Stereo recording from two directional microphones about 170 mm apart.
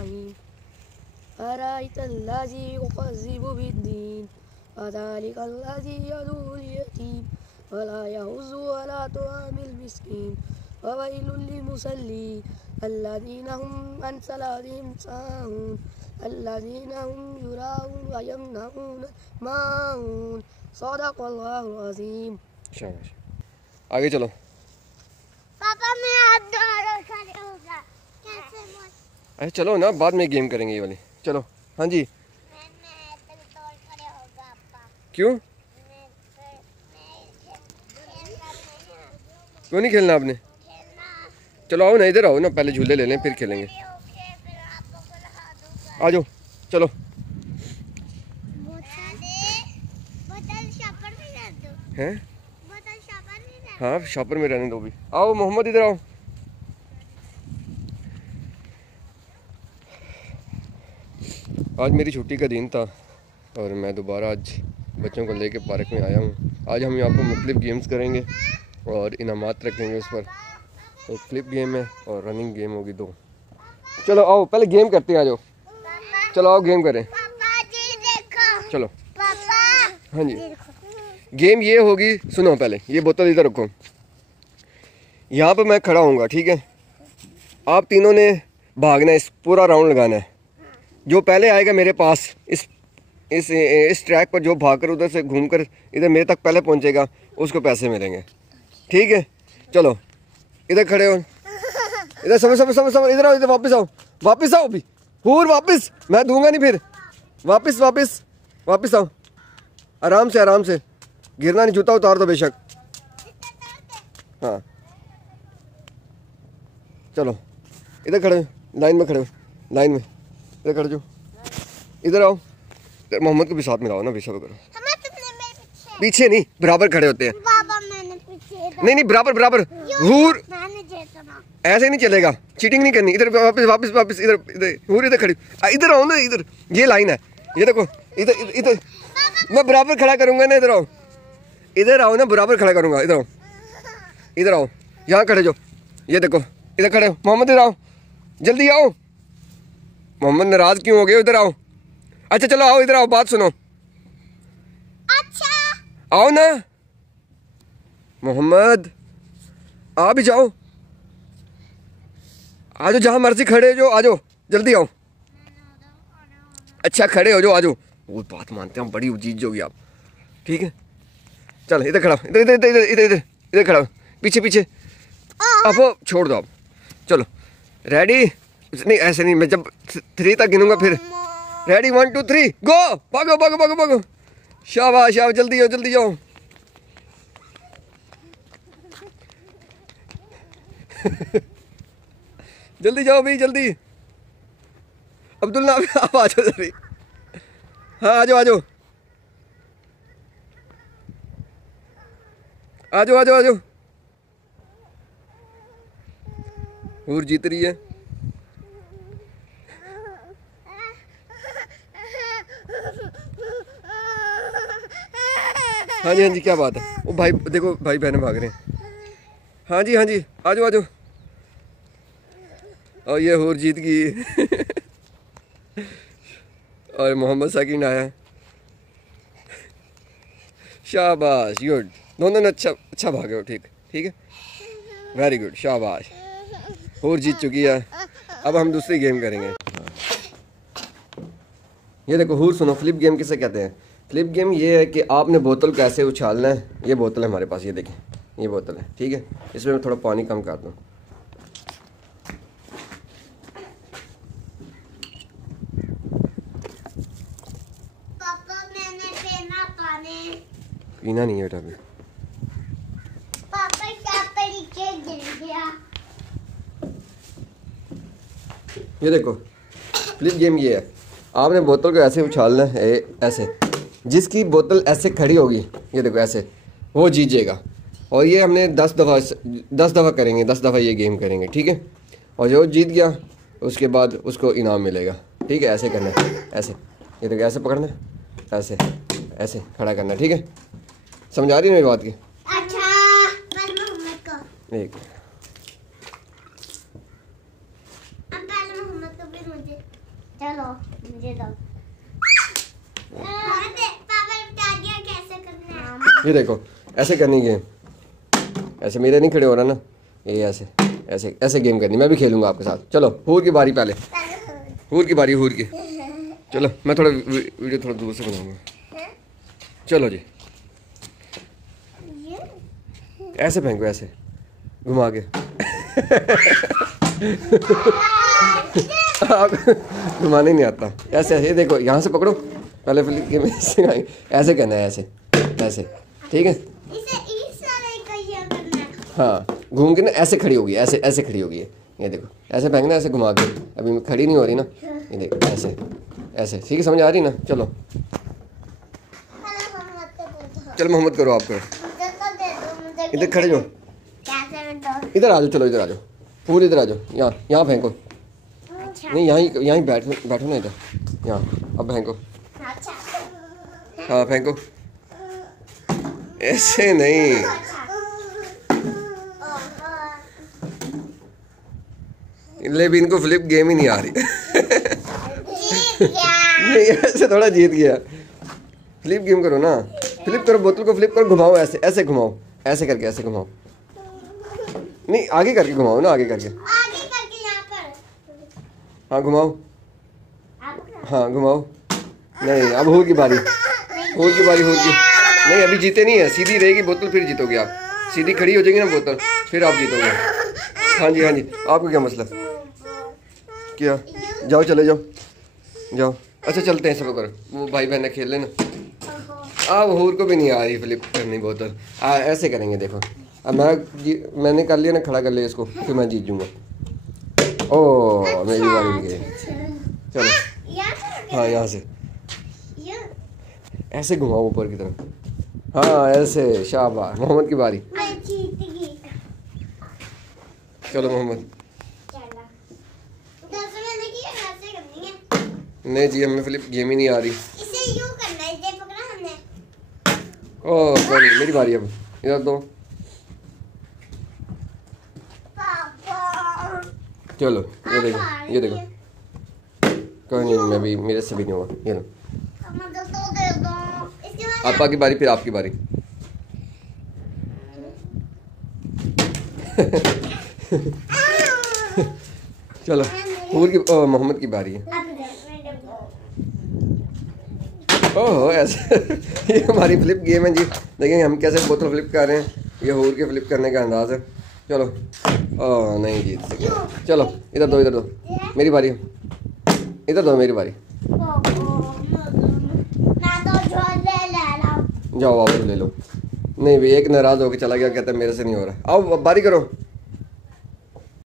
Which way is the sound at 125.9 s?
5° right (ahead or behind).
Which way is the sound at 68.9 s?
5° right (ahead or behind).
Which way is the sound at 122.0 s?
10° right (ahead or behind).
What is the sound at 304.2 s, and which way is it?
Child singing, 75° right (ahead or behind).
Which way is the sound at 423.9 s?
10° right (ahead or behind).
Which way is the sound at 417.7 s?
20° right (ahead or behind).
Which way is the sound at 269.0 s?
20° right (ahead or behind).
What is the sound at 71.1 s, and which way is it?
Speech, 10° right (ahead or behind).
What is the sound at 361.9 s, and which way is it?
A man's voice, centre (ahead or behind).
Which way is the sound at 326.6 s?
15° right (ahead or behind).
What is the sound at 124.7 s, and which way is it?
Oink, centre (ahead or behind).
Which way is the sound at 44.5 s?
30° left (ahead or behind).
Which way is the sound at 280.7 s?
30° right (ahead or behind).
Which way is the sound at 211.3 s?
35° right (ahead or behind).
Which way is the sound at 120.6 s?
10° right (ahead or behind).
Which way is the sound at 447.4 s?
10° right (ahead or behind).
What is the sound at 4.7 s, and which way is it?
Child singing, 10° right (ahead or behind).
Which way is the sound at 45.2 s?
25° left (ahead or behind).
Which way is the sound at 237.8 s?
25° right (ahead or behind).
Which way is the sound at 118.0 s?
10° right (ahead or behind).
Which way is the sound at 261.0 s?
20° right (ahead or behind).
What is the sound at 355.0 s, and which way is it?
Speech, 20° right (ahead or behind).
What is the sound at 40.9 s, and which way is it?
Child singing, 15° right (ahead or behind).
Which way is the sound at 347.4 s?
15° right (ahead or behind).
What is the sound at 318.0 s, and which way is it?
Speech, 25° right (ahead or behind).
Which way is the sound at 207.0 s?
15° right (ahead or behind).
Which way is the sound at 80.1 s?
5° right (ahead or behind).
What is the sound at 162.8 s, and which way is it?
Speech, 5° right (ahead or behind).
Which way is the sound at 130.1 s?
5° left (ahead or behind).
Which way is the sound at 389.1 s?
10° right (ahead or behind).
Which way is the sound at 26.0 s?
20° left (ahead or behind).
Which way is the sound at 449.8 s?
10° right (ahead or behind).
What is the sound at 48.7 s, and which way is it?
Children playing, 40° left (ahead or behind).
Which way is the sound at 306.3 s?
25° right (ahead or behind).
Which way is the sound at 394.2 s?
20° right (ahead or behind).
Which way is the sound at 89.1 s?
15° right (ahead or behind).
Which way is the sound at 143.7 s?
5° left (ahead or behind).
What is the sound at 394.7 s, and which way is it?
Baby cry, 5° left (ahead or behind).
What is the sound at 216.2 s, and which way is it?
Speech, 10° right (ahead or behind).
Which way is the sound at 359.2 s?
25° right (ahead or behind).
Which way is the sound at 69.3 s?
30° right (ahead or behind).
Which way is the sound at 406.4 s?
Centre (ahead or behind).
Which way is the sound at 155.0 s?
85° right.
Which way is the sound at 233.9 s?
10° right (ahead or behind).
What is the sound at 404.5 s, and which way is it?
Speech, 25° right (ahead or behind).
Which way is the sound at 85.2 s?
Centre (ahead or behind).